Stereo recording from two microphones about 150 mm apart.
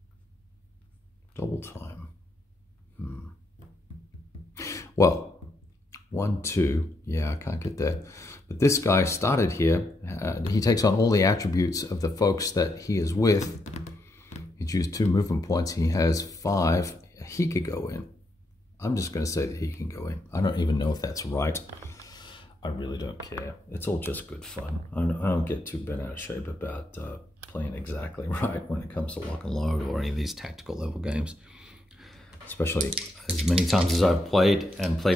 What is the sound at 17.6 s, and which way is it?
Speech, 20° left (ahead or behind).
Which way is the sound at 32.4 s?
15° left (ahead or behind).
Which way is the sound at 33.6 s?
Centre (ahead or behind).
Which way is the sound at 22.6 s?
30° left (ahead or behind).